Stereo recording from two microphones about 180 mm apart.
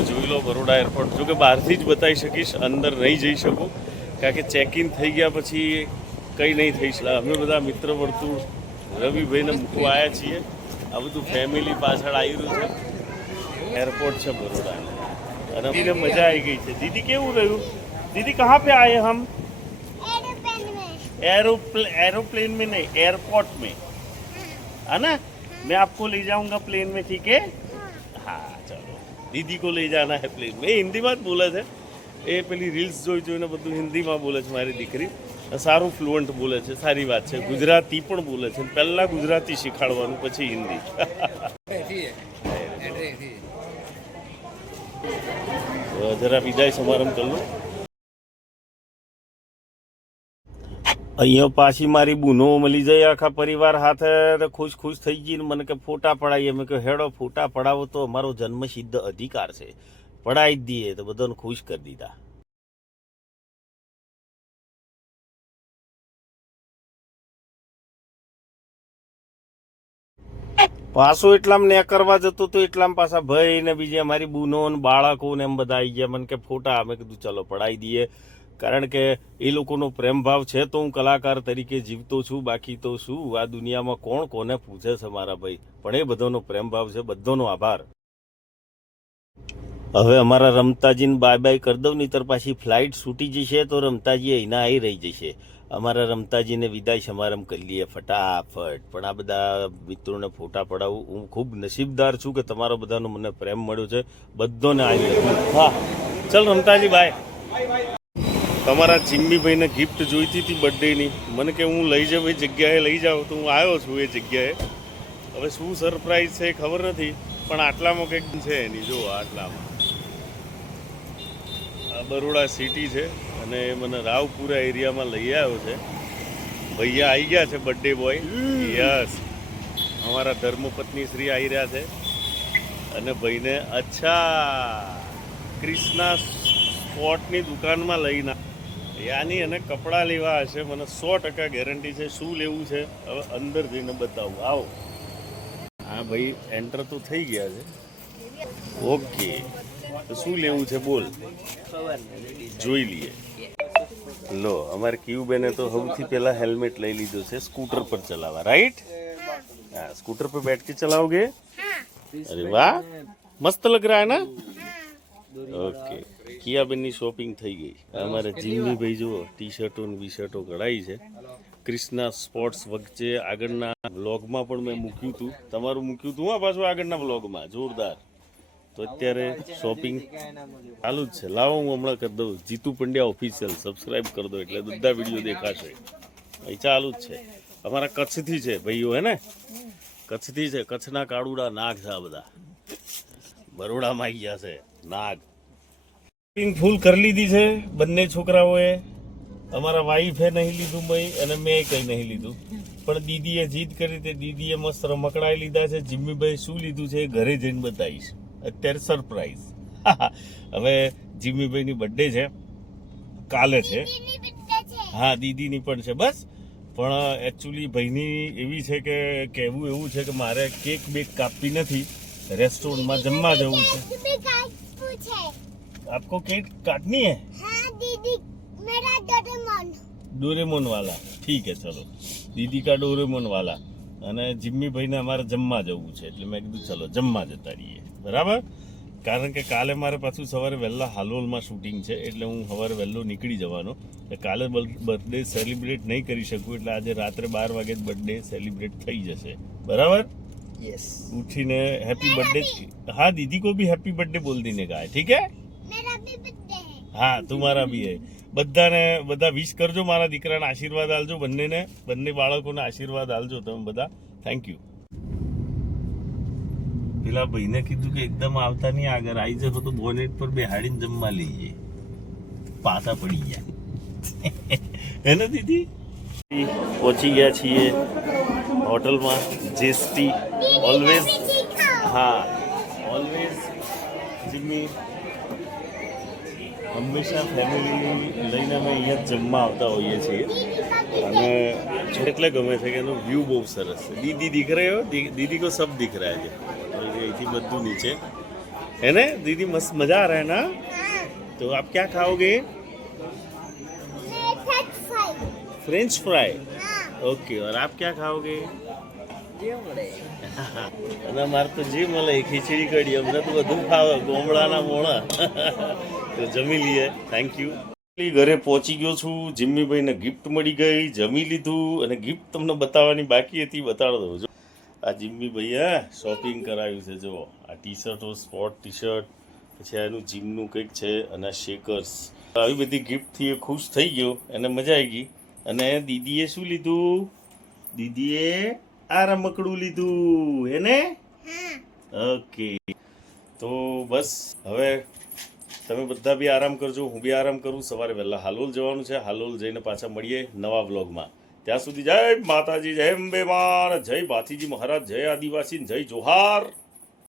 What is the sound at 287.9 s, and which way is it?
A man's voice, 20° left (ahead or behind).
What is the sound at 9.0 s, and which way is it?
Speech, centre (ahead or behind).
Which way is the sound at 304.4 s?
10° right (ahead or behind).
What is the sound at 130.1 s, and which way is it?
Speech, 5° right (ahead or behind).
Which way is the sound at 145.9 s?
10° right (ahead or behind).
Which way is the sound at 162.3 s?
5° right (ahead or behind).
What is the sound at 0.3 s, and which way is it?
Speech, centre (ahead or behind).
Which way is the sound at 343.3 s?
Centre (ahead or behind).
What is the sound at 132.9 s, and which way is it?
Speech, 5° right (ahead or behind).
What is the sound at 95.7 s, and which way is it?
A man's voice, 10° left (ahead or behind).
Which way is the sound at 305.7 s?
Centre (ahead or behind).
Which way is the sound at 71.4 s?
15° left (ahead or behind).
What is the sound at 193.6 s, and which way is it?
Speech, centre (ahead or behind).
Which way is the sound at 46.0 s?
5° left (ahead or behind).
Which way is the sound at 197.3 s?
5° left (ahead or behind).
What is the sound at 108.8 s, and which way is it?
Speech, centre (ahead or behind).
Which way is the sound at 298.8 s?
Centre (ahead or behind).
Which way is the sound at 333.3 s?
Centre (ahead or behind).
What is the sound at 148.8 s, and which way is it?
Speech, 10° right (ahead or behind).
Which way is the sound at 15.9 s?
5° left (ahead or behind).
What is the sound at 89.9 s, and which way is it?
Speech, 15° left (ahead or behind).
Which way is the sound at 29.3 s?
Centre (ahead or behind).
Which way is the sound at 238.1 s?
Centre (ahead or behind).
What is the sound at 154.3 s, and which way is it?
Speech, centre (ahead or behind).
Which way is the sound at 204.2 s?
Centre (ahead or behind).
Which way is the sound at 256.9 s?
Centre (ahead or behind).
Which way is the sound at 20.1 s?
5° right (ahead or behind).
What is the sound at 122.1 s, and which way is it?
Speech, 5° right (ahead or behind).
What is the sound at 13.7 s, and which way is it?
Speech, centre (ahead or behind).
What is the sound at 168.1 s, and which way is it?
Speech, 10° right (ahead or behind).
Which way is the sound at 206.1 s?
Centre (ahead or behind).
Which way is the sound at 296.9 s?
20° right (ahead or behind).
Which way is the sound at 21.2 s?
Centre (ahead or behind).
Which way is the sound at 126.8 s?
5° right (ahead or behind).